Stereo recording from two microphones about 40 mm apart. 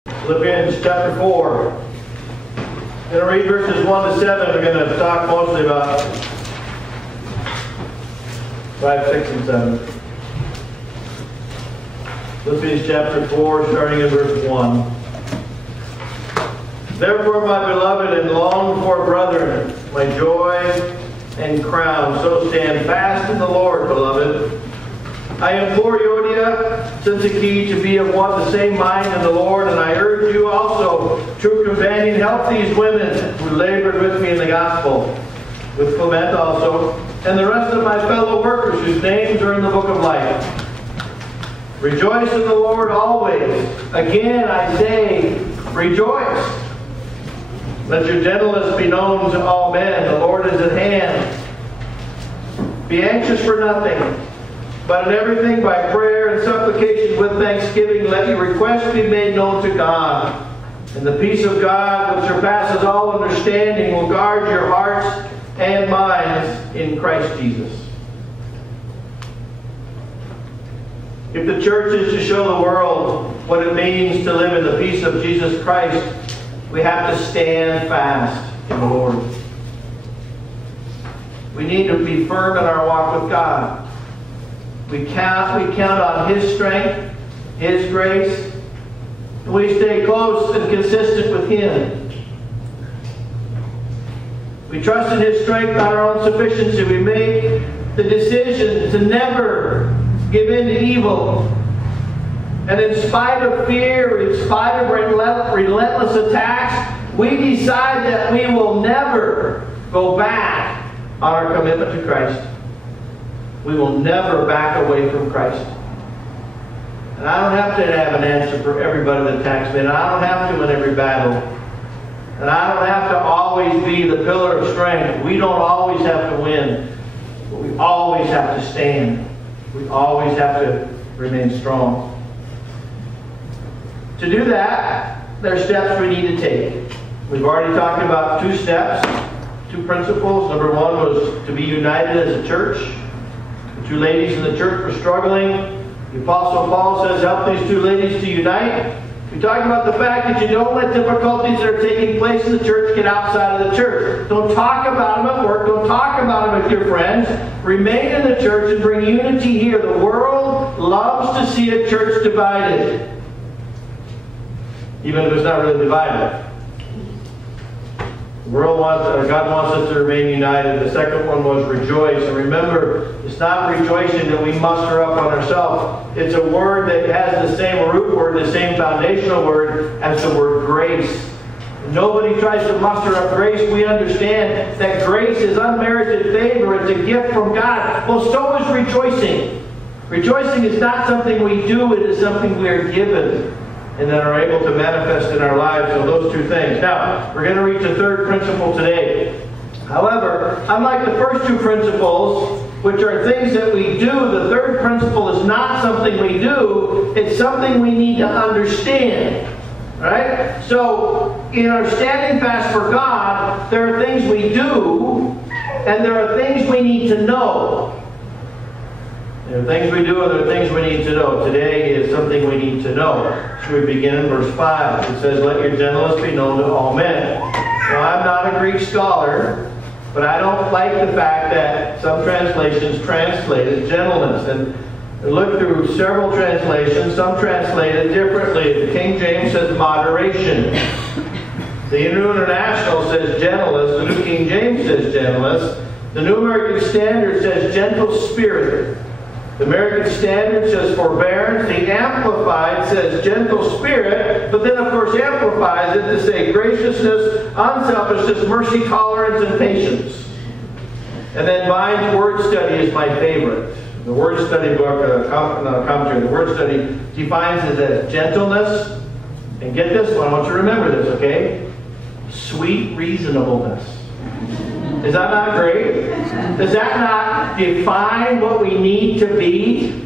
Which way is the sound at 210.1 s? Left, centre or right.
Left.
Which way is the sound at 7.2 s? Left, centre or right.
Left.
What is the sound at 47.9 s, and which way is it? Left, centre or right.
A man's voice, left.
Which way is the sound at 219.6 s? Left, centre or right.
Left.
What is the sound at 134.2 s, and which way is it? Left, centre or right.
A man's voice, left.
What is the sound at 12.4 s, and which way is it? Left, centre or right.
A man's voice, left.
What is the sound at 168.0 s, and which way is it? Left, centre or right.
A man's voice, left.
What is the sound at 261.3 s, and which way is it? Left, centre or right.
A man's voice, left.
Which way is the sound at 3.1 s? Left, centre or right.
Left.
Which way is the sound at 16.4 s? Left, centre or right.
Centre.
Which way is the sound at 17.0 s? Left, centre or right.
Left.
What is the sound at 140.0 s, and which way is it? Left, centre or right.
A man's voice, left.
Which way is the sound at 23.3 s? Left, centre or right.
Left.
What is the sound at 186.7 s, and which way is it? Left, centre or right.
A man's voice, left.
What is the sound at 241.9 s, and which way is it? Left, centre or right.
A man's voice, left.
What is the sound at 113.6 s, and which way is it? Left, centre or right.
A man's voice, left.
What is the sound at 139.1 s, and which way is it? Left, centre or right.
Chop, left.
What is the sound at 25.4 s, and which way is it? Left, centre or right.
A man's voice, left.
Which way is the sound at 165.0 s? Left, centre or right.
Left.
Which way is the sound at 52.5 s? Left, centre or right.
Left.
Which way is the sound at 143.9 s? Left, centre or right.
Left.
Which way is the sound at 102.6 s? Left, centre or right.
Left.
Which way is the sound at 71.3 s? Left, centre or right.
Left.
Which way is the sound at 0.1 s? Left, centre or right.
Left.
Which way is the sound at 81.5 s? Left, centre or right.
Left.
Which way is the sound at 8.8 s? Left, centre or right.
Left.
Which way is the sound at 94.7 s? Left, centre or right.
Left.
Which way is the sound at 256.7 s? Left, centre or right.
Left.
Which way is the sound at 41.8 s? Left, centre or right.
Left.